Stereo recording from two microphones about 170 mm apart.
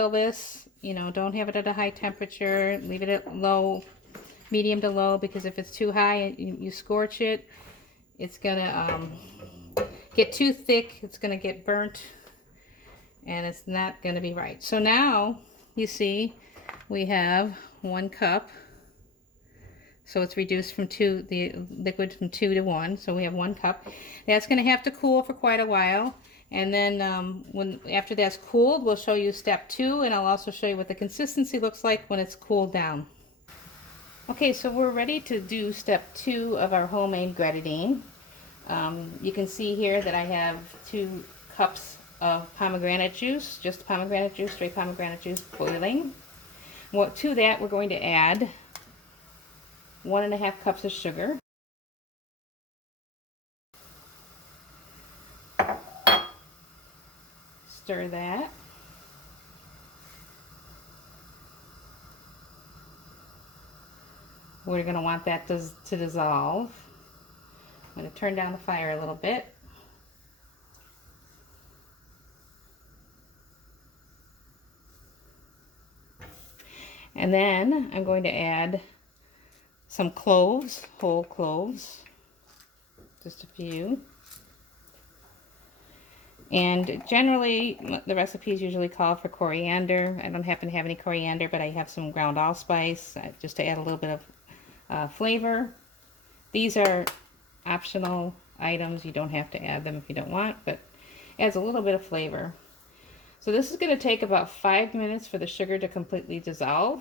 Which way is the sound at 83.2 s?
45° left (ahead or behind).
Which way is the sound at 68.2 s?
45° left (ahead or behind).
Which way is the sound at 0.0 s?
55° left (ahead or behind).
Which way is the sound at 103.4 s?
45° left (ahead or behind).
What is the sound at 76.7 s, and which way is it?
Speech, 45° left (ahead or behind).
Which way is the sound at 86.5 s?
45° left (ahead or behind).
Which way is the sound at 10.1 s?
60° left (ahead or behind).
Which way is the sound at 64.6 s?
45° left (ahead or behind).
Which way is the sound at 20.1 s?
65° left (ahead or behind).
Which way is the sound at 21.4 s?
60° left (ahead or behind).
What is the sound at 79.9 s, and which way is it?
A woman's voice, 50° left (ahead or behind).